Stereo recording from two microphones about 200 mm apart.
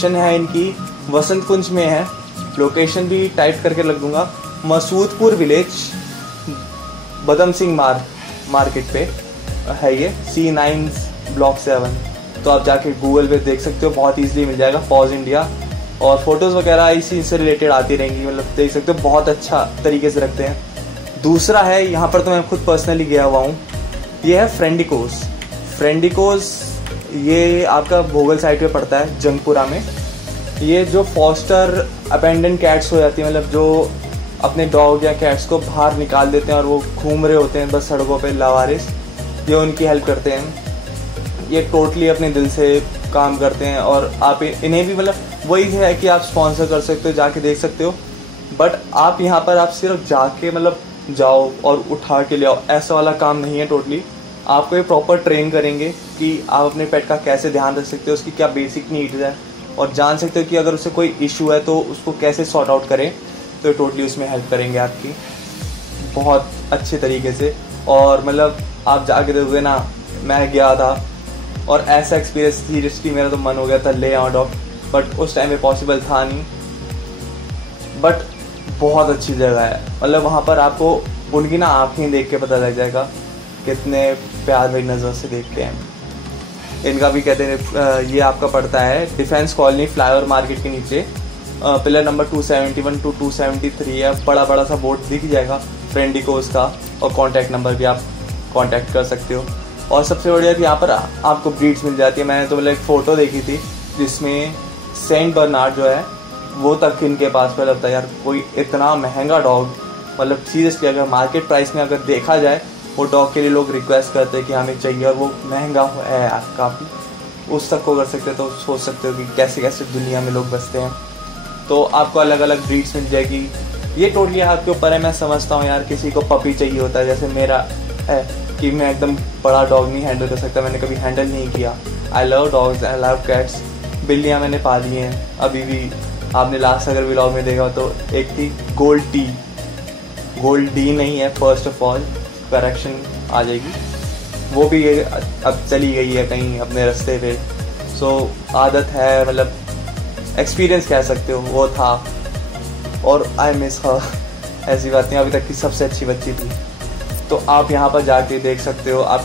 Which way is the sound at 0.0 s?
20° left (ahead or behind).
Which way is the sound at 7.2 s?
20° left (ahead or behind).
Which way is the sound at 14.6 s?
20° left (ahead or behind).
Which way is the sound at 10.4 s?
20° left (ahead or behind).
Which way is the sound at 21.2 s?
20° left (ahead or behind).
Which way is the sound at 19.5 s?
20° left (ahead or behind).